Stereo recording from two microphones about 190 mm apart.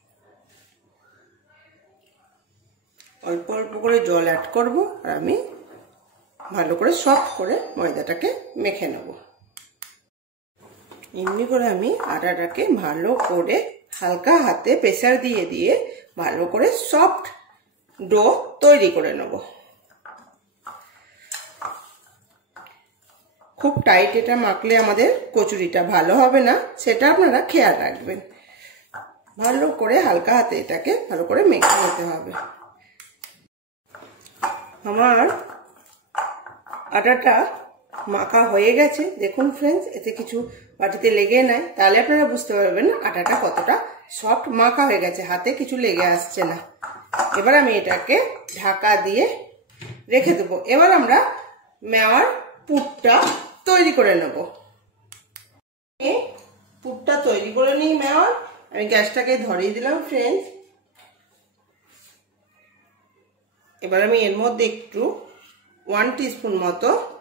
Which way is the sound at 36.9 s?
45° right (ahead or behind).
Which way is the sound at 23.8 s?
55° right (ahead or behind).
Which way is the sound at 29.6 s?
55° right (ahead or behind).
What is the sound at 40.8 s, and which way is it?
A woman's voice, 45° right (ahead or behind).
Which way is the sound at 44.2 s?
45° right (ahead or behind).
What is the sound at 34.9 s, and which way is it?
A woman's voice, 45° right (ahead or behind).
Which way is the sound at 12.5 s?
55° right (ahead or behind).